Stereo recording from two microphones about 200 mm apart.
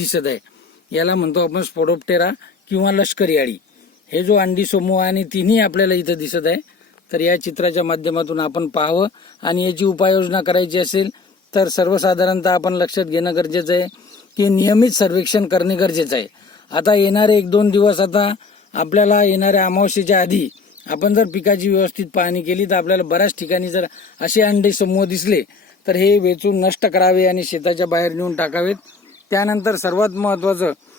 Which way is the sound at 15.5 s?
20° left (ahead or behind).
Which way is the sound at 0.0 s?
60° left (ahead or behind).